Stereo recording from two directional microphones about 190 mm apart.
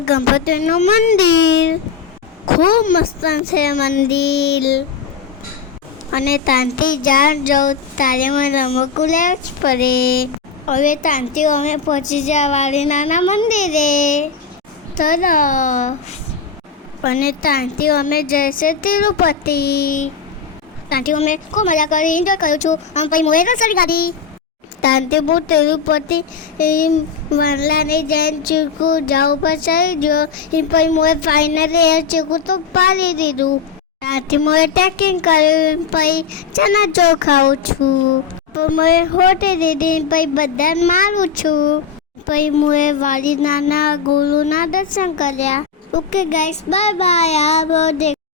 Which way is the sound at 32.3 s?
50° left (ahead or behind).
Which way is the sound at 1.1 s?
60° left (ahead or behind).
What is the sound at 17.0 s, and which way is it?
Speech, 50° left (ahead or behind).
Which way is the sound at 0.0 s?
55° left (ahead or behind).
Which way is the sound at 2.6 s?
50° left (ahead or behind).